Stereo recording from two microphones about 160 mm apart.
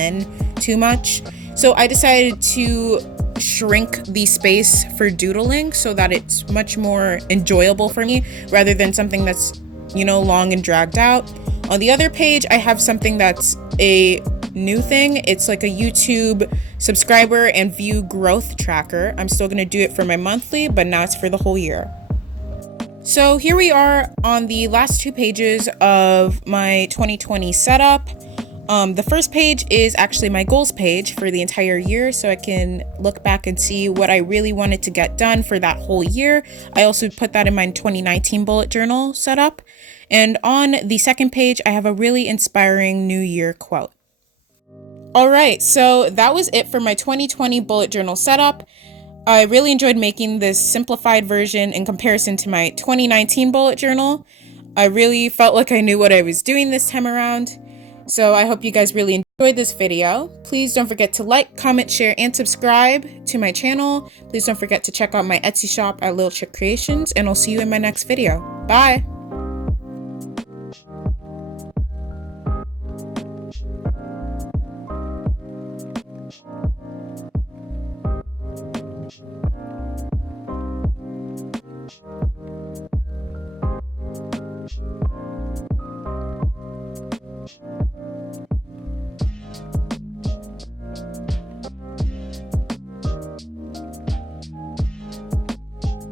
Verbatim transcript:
in too much. So I decided to shrink the space for doodling so that it's much more enjoyable for me rather than something that's, you know, long and dragged out. On the other page, I have something that's a new thing. It's like a YouTube subscriber and view growth tracker. I'm still going to do it for my monthly, but now it's for the whole year. So here we are on the last two pages of my twenty twenty setup. Um, the first page is actually my goals page for the entire year, so I can look back and see what I really wanted to get done for that whole year. I also put that in my twenty nineteen bullet journal setup. And on the second page, I have a really inspiring New Year quote. All right, so that was it for my twenty twenty bullet journal setup. I really enjoyed making this simplified version in comparison to my twenty nineteen bullet journal. I really felt like I knew what I was doing this time around. So I hope you guys really enjoyed this video. Please don't forget to like, comment, share, and subscribe to my channel. Please don't forget to check out my Etsy shop at Little Chick Creations, and I'll see you in my next video. Bye!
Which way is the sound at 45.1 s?
45° right (ahead or behind).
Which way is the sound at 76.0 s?
Centre (ahead or behind).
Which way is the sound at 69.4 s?
Centre (ahead or behind).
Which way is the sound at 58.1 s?
35° right (ahead or behind).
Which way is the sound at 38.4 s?
50° right (ahead or behind).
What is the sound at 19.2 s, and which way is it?
Speech, 50° right (ahead or behind).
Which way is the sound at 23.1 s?
60° right (ahead or behind).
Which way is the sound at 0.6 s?
55° right (ahead or behind).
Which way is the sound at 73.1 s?
Centre (ahead or behind).